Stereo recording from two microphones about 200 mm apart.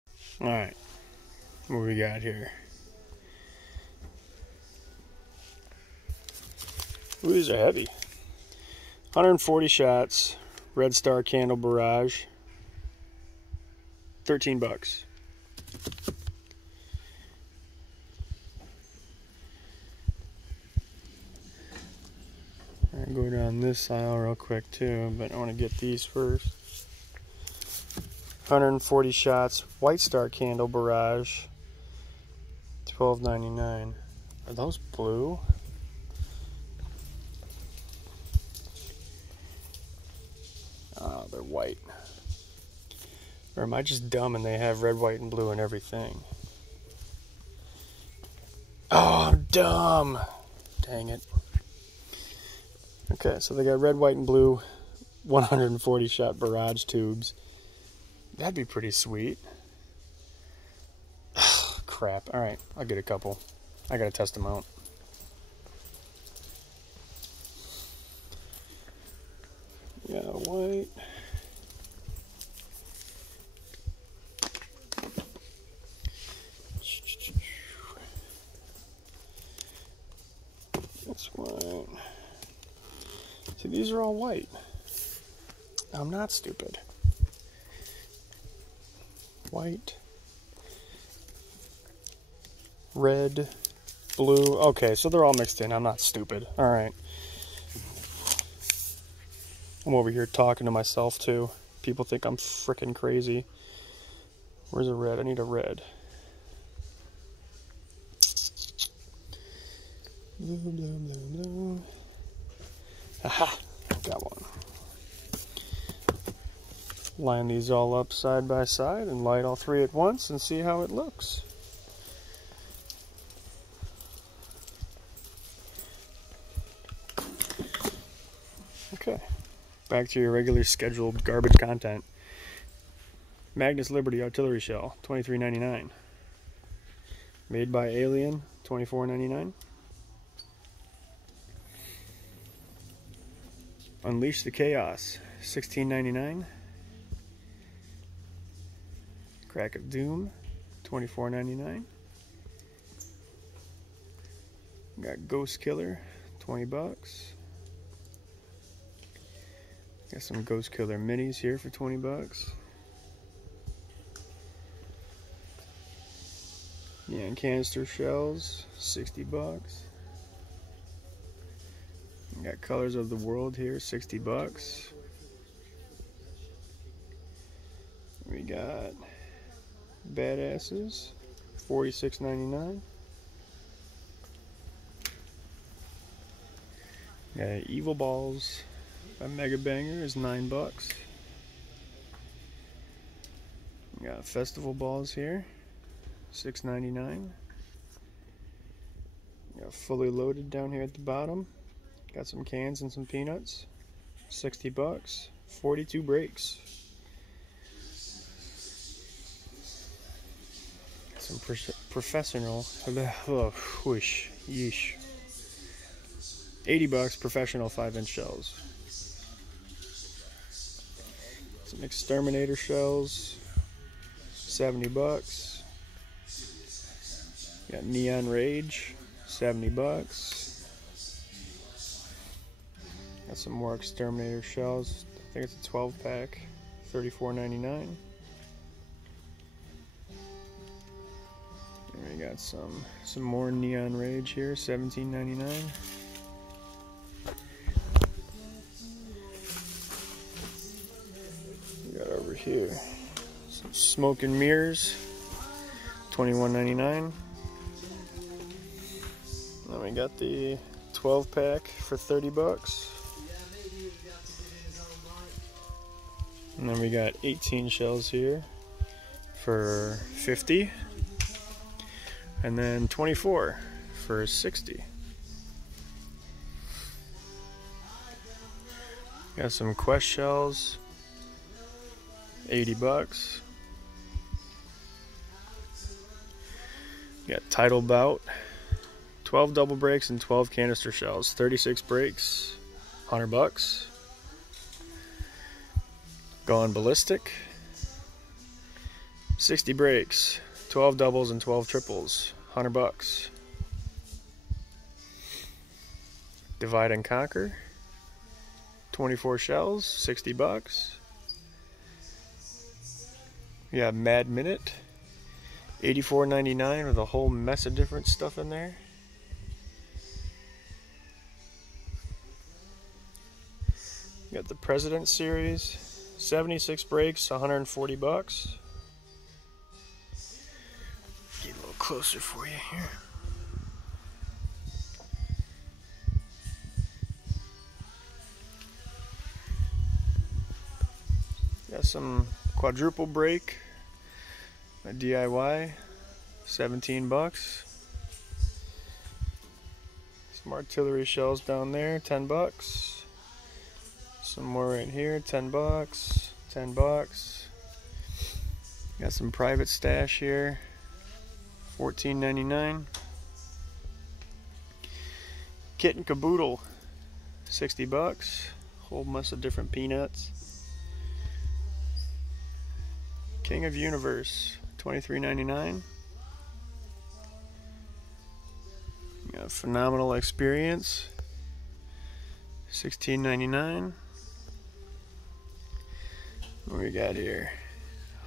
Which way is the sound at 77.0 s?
20° right (ahead or behind).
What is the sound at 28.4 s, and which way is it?
Speech, 10° right (ahead or behind).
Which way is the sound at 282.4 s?
20° right (ahead or behind).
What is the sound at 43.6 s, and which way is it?
Speech, 35° right (ahead or behind).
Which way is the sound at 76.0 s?
25° right (ahead or behind).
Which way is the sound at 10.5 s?
5° right (ahead or behind).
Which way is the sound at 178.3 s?
Centre (ahead or behind).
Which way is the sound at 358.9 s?
15° right (ahead or behind).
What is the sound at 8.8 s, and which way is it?
Speech, 10° right (ahead or behind).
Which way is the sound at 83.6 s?
30° right (ahead or behind).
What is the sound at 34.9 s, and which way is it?
Speech, 15° right (ahead or behind).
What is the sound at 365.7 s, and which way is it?
Speech, 15° right (ahead or behind).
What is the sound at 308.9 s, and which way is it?
Speech, 15° right (ahead or behind).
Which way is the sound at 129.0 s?
10° right (ahead or behind).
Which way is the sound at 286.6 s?
15° right (ahead or behind).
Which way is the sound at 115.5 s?
25° right (ahead or behind).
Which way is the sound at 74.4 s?
20° right (ahead or behind).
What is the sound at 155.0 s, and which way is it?
Speech, centre (ahead or behind).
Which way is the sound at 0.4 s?
10° right (ahead or behind).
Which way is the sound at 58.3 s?
20° right (ahead or behind).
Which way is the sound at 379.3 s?
10° right (ahead or behind).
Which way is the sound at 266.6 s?
25° right (ahead or behind).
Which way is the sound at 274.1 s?
20° right (ahead or behind).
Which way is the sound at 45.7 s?
30° right (ahead or behind).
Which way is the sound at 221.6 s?
5° left (ahead or behind).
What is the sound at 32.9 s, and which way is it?
Speech, 15° right (ahead or behind).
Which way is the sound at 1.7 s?
15° right (ahead or behind).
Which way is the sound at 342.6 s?
10° right (ahead or behind).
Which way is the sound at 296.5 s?
15° right (ahead or behind).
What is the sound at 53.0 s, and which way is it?
Speech, 15° right (ahead or behind).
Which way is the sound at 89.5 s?
20° right (ahead or behind).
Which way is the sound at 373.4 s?
10° right (ahead or behind).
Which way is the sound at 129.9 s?
15° right (ahead or behind).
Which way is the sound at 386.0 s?
15° right (ahead or behind).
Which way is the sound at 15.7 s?
25° right (ahead or behind).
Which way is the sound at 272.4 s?
5° right (ahead or behind).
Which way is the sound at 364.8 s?
15° right (ahead or behind).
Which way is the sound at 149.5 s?
Centre (ahead or behind).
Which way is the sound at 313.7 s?
15° right (ahead or behind).